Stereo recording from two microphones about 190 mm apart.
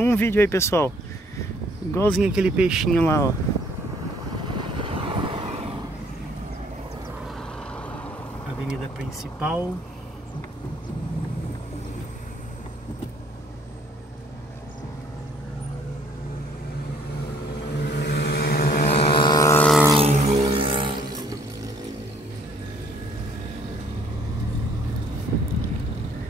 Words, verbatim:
Um vídeo aí, pessoal. Igualzinho aquele peixinho lá, ó. Avenida principal.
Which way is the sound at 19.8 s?
30° right (ahead or behind).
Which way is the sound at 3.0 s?
15° left (ahead or behind).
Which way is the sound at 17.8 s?
65° left (ahead or behind).